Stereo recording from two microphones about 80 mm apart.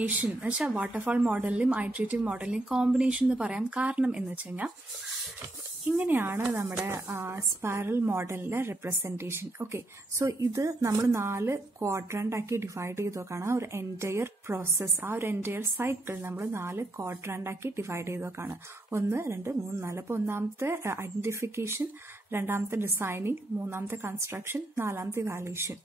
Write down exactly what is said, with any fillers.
എന്ന് വെച്ചാൽ waterfall മോഡലിലും iterative മോഡലിലും combination എന്ന് പറയാം. കാരണം എന്ന് വെച്ച് കഴിഞ്ഞാൽ ഇങ്ങനെയാണ് നമ്മുടെ സ്പൈറൽ മോഡലിലെ റെപ്രസെന്റേഷൻ. ഓക്കെ, സോ ഇത് നമ്മൾ നാല് ക്വാഡ്രന്റ് ആക്കി ഡിവൈഡ് ചെയ്ത് നോക്കാണ്. ഒരു എൻറ്റയർ പ്രോസസ്, ആ ഒരു എൻറ്റയർ സൈക്കിൾ നമ്മൾ നാല് ക്വാഡ്രന്റ് ആക്കി ഡിവൈഡ് ചെയ്ത് നോക്കാണ്. ഒന്ന്, രണ്ട്, മൂന്ന്, നാല്. അപ്പൊ ഒന്നാമത്തെ ഐഡന്റിഫിക്കേഷൻ, രണ്ടാമത്തെ ഡിസൈനിങ്, മൂന്നാമത്തെ കൺസ്ട്രക്ഷൻ, നാലാമത്തെ വാല്യൂഷൻ.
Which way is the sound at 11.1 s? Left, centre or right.
Right.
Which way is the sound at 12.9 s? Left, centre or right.
Right.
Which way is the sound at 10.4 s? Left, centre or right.
Right.